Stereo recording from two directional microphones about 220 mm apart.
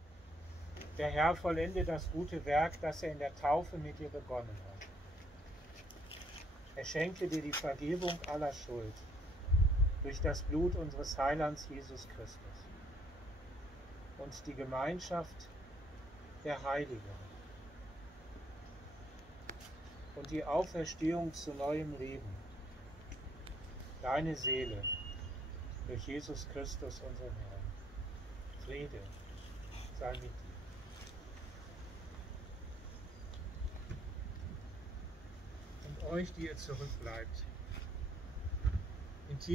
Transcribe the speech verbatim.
Der Herr vollende das gute Werk, das er in der Taufe mit dir begonnen hat. Er schenkte dir die Vergebung aller Schuld durch das Blut unseres Heilands Jesus Christus und die Gemeinschaft der Heiligen und die Auferstehung zu neuem Leben, deine Seele durch Jesus Christus, unseren Herrn. Friede sei mit dir. Und euch, die ihr zurückbleibt,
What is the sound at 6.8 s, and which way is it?
Speech, 5° left (ahead or behind).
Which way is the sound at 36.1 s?
Centre (ahead or behind).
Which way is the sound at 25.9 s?
Centre (ahead or behind).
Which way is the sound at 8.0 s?
25° left (ahead or behind).